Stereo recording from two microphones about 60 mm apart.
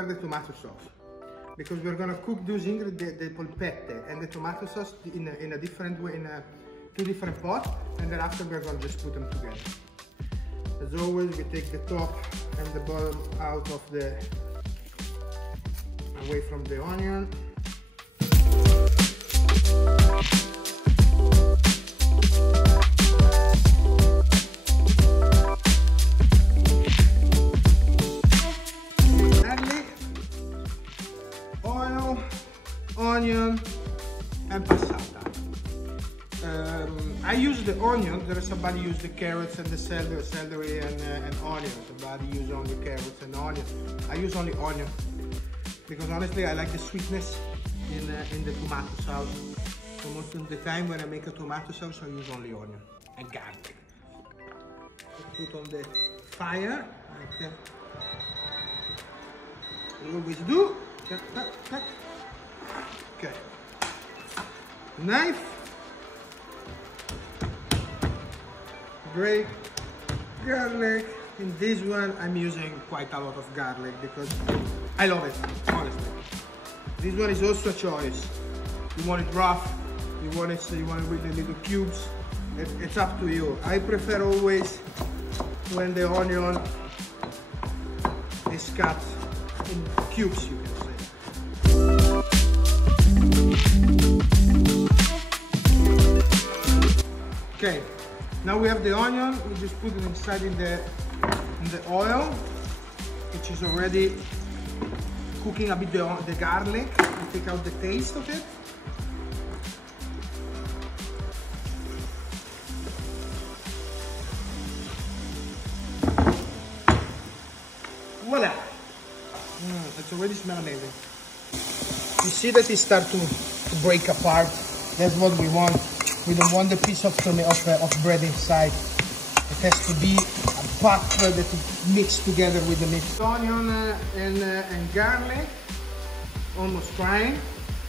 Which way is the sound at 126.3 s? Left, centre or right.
Centre.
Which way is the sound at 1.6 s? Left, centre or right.
Centre.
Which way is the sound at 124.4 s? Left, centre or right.
Right.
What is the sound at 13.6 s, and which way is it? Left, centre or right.
Music, centre.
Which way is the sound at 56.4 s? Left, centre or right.
Centre.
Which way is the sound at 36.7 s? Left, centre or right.
Centre.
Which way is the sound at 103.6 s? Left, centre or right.
Centre.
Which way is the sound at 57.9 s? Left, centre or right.
Left.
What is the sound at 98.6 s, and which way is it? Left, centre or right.
A man's voice, left.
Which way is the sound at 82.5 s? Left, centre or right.
Centre.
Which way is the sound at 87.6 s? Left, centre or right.
Centre.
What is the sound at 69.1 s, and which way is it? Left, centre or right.
Speech, centre.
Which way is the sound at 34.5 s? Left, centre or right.
Centre.